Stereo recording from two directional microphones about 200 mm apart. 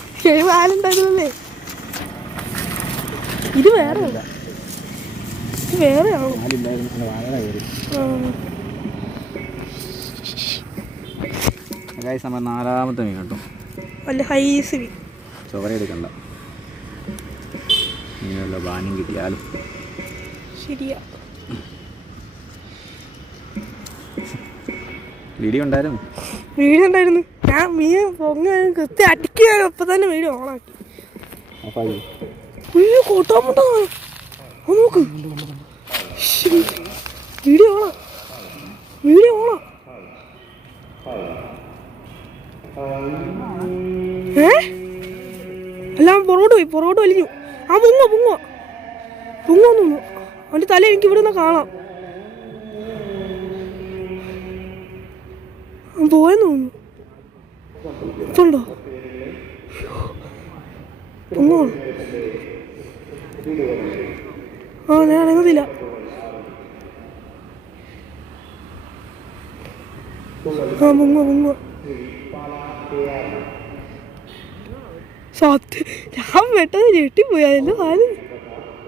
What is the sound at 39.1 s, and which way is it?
Speech, 10° right (ahead or behind).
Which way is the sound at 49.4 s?
15° right (ahead or behind).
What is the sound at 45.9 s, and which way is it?
Speech, 10° right (ahead or behind).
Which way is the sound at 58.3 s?
5° right (ahead or behind).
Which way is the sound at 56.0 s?
10° right (ahead or behind).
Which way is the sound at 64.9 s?
5° right (ahead or behind).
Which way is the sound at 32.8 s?
10° right (ahead or behind).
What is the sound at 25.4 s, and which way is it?
Speech, 5° left (ahead or behind).